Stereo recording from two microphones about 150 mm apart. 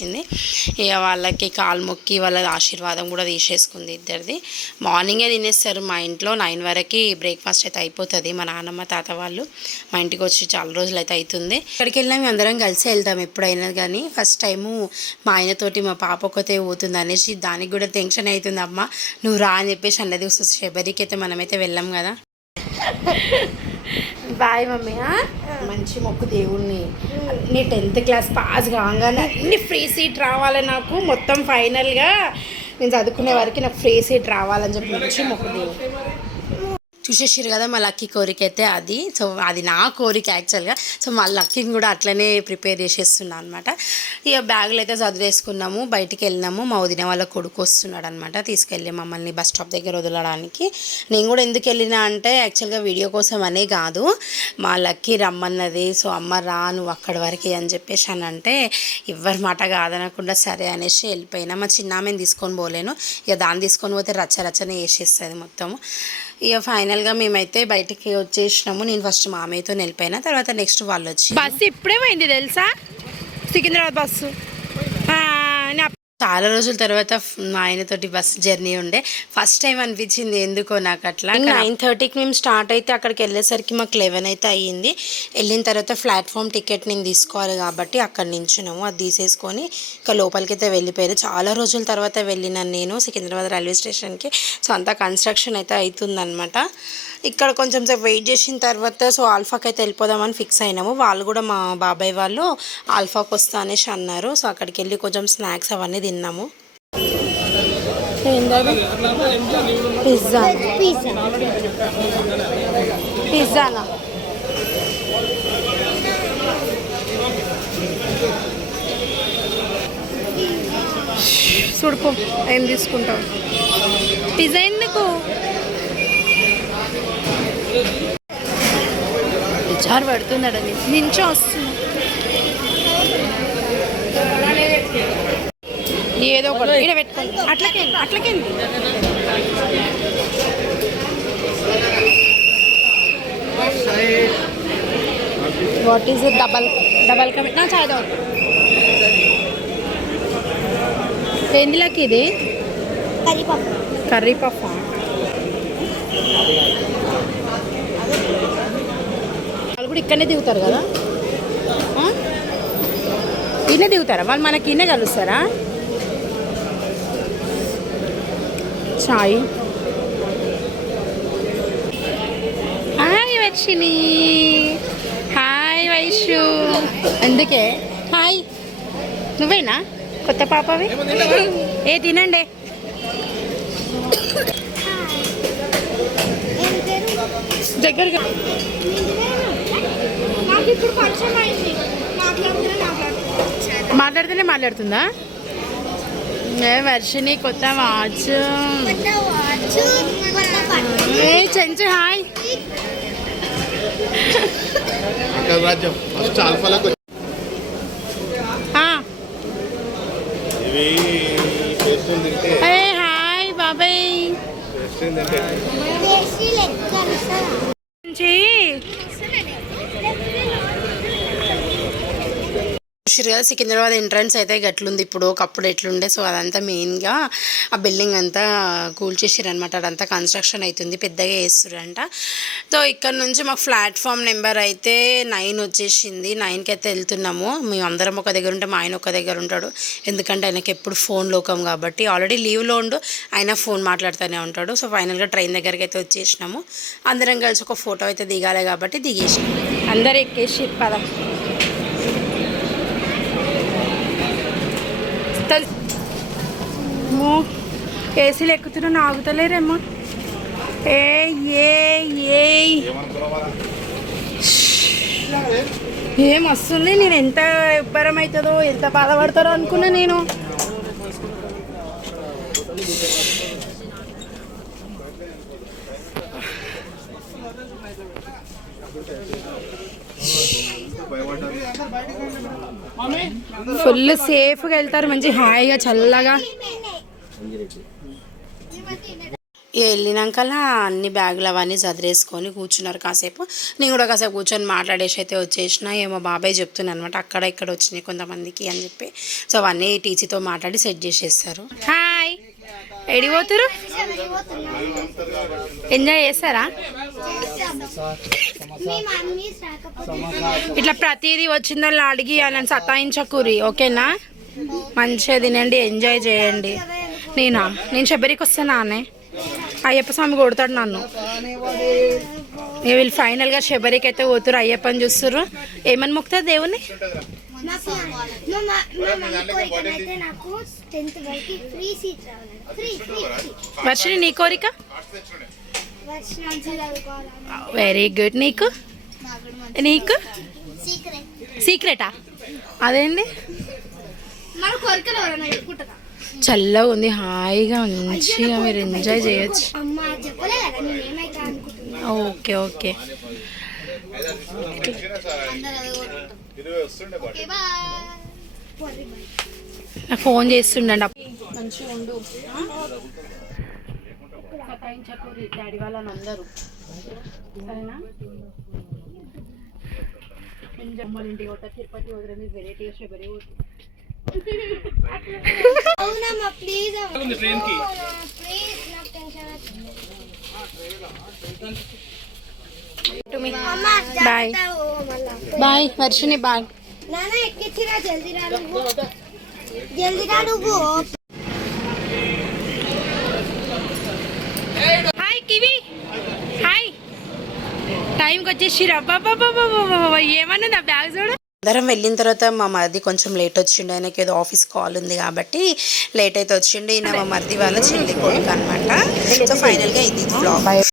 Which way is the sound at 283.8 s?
35° left (ahead or behind).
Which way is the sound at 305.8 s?
Centre (ahead or behind).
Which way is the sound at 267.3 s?
5° left (ahead or behind).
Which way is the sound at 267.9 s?
15° right (ahead or behind).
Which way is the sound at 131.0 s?
Centre (ahead or behind).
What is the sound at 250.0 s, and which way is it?
A woman's voice, 35° left (ahead or behind).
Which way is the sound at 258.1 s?
20° left (ahead or behind).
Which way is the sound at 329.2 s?
80° left.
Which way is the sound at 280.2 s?
65° left (ahead or behind).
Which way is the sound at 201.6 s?
10° left (ahead or behind).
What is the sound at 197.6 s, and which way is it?
Speech, 10° left (ahead or behind).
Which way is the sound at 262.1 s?
30° left (ahead or behind).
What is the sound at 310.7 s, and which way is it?
Speech, centre (ahead or behind).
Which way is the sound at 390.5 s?
20° left (ahead or behind).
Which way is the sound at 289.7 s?
15° left (ahead or behind).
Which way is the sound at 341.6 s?
5° right (ahead or behind).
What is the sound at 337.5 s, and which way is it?
Speech, centre (ahead or behind).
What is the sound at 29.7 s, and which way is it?
A woman's voice, centre (ahead or behind).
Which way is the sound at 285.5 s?
90° left.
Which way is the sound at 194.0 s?
20° left (ahead or behind).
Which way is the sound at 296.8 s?
5° left (ahead or behind).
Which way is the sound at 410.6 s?
15° left (ahead or behind).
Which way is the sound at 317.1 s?
5° left (ahead or behind).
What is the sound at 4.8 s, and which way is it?
Speech, centre (ahead or behind).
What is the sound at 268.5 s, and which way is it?
Speech, 30° right (ahead or behind).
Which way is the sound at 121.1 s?
10° left (ahead or behind).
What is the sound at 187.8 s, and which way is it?
A woman's voice, 40° left (ahead or behind).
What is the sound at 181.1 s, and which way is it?
Speech, 5° left (ahead or behind).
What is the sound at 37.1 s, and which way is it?
A woman's voice, 15° left (ahead or behind).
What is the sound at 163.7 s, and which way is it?
A woman's voice, 15° left (ahead or behind).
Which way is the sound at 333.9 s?
Centre (ahead or behind).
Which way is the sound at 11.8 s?
20° left (ahead or behind).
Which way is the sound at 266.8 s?
25° left (ahead or behind).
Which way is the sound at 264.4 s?
25° left (ahead or behind).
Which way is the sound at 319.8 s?
10° left (ahead or behind).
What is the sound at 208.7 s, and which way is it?
Vehicle, centre (ahead or behind).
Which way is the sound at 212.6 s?
Centre (ahead or behind).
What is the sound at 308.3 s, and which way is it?
Speech, centre (ahead or behind).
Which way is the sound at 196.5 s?
20° left (ahead or behind).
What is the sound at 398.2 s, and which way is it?
Speech, centre (ahead or behind).